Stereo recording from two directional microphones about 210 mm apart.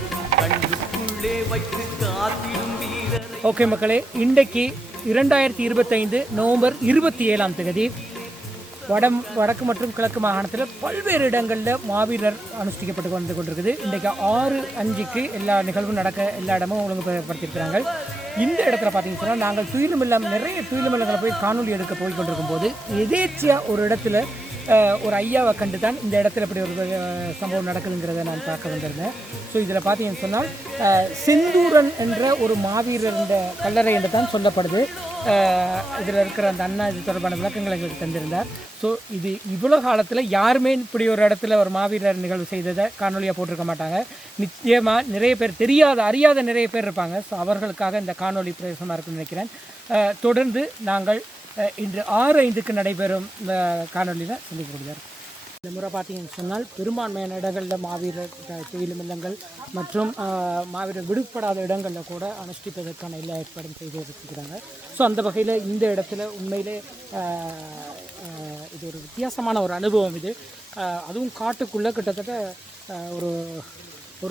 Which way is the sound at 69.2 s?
Centre (ahead or behind).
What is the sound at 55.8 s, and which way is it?
Speech, centre (ahead or behind).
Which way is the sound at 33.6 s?
Centre (ahead or behind).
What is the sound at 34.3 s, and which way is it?
Speech, 20° left (ahead or behind).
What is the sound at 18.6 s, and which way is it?
Speech, 5° right (ahead or behind).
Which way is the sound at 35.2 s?
Centre (ahead or behind).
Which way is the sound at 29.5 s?
10° right (ahead or behind).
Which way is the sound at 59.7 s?
5° right (ahead or behind).